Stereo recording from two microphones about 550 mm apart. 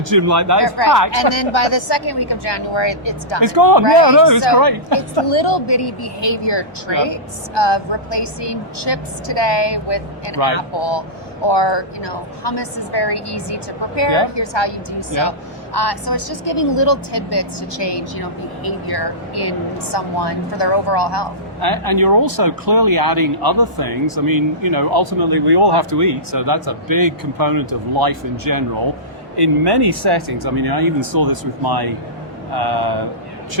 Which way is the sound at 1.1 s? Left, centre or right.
Left.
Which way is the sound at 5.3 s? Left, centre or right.
Left.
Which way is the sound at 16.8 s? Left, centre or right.
Left.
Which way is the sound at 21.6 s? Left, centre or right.
Right.